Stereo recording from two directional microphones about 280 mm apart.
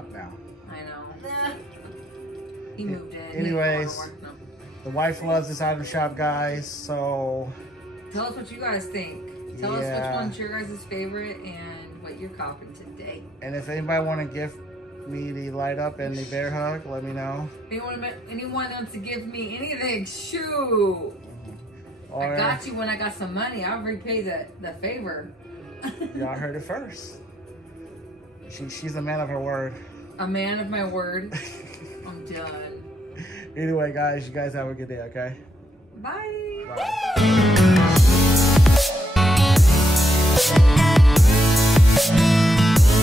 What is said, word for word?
now. I know. He moved in. Anyways, no. The wife loves this item shop, guys. So tell us what you guys think. Tell yeah. us which one's your guys' favorite and what you're copping today. And if anybody want to gift me the light up and the bear hug, let me know. If anyone, anyone wants to give me anything, shoot. Or, I got you when I got some money. I'll repay the, the favor. Y'all heard it first. She, she's a man of her word. A man of my word. I'm done. Anyway, guys, you guys have a good day, okay? Bye. Bye.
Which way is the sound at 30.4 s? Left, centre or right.
Left.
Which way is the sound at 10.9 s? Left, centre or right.
Left.